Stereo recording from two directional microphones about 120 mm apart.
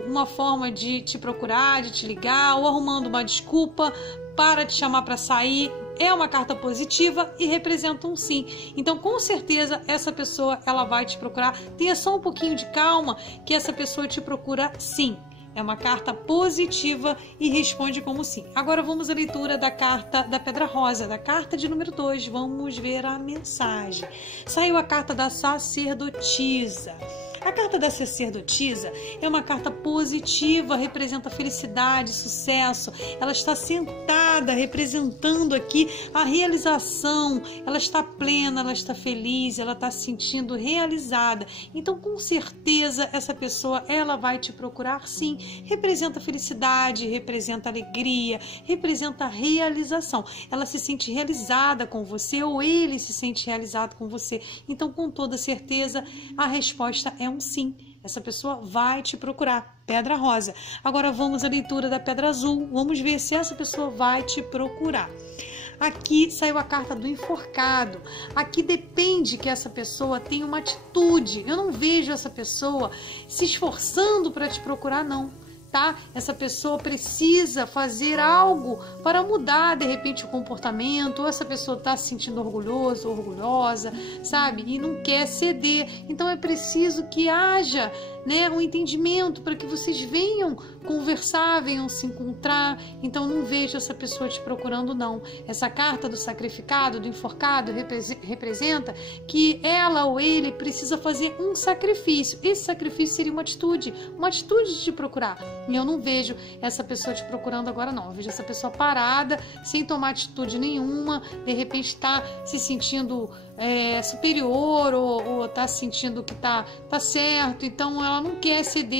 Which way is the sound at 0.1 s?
45° left (ahead or behind).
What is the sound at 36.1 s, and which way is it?
Speech, 55° left (ahead or behind).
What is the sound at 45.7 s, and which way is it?
Speech, 60° left (ahead or behind).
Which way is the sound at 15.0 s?
55° left (ahead or behind).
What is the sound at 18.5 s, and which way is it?
A woman's voice, 45° left (ahead or behind).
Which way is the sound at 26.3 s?
65° left (ahead or behind).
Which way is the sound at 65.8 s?
75° left (ahead or behind).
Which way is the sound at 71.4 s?
40° left (ahead or behind).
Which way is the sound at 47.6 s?
55° left (ahead or behind).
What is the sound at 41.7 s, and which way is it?
Speech, 40° left (ahead or behind).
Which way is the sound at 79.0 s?
45° left (ahead or behind).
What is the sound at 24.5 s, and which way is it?
Speech, 55° left (ahead or behind).